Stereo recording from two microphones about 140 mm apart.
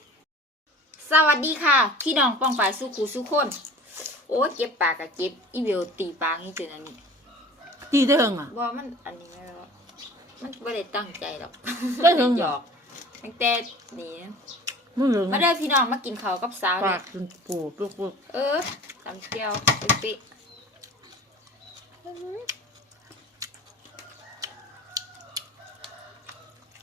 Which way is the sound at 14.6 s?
25° right (ahead or behind).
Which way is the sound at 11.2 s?
10° right (ahead or behind).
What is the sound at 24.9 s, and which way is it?
Chicken, 30° right (ahead or behind).